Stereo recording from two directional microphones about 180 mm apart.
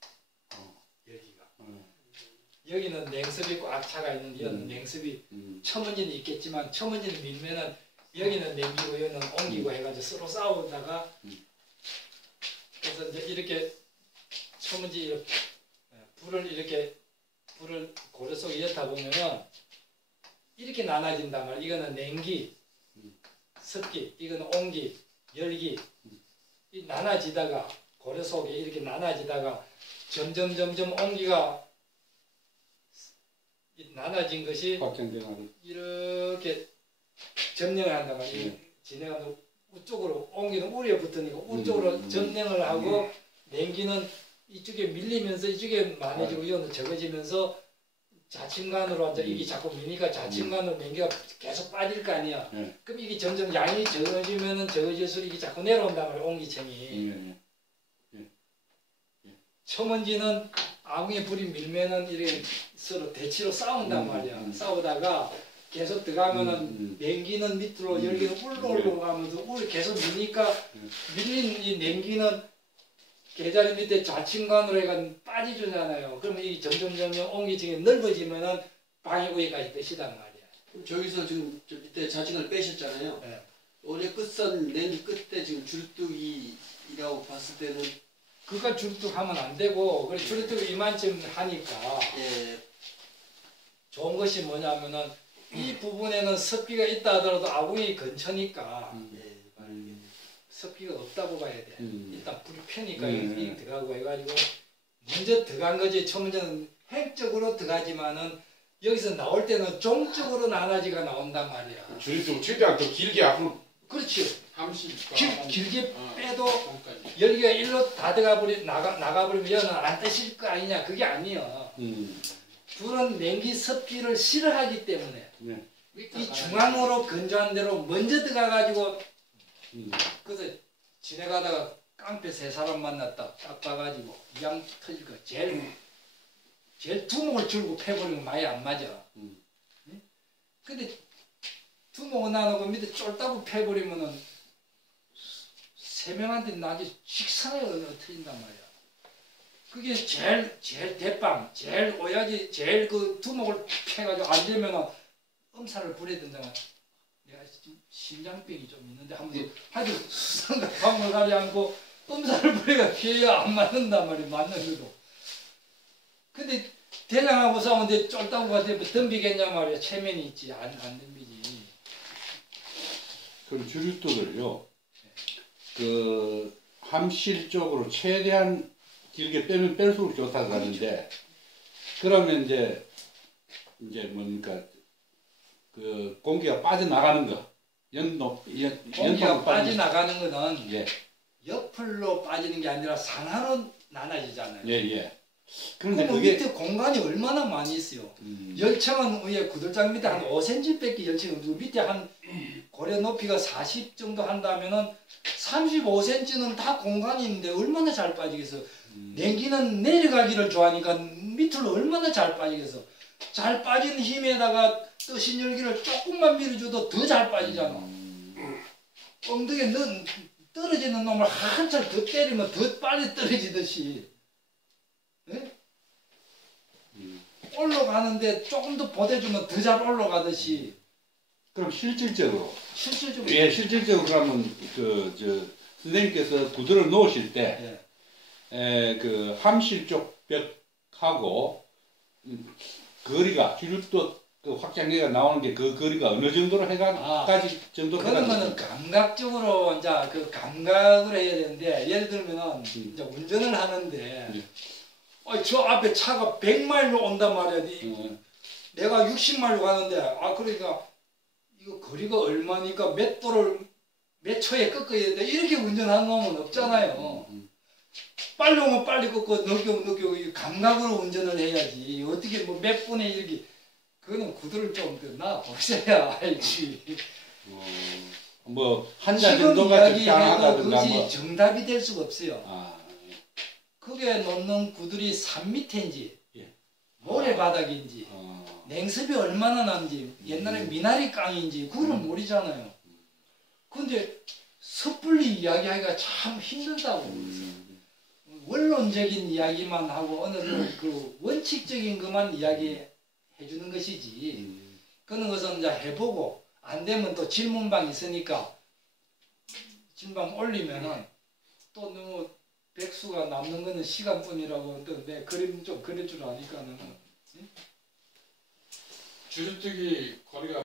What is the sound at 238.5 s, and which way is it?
A man's voice, 30° right (ahead or behind).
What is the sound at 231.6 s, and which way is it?
A man's voice, 30° right (ahead or behind).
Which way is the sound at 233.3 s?
35° right (ahead or behind).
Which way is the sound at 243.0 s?
35° right (ahead or behind).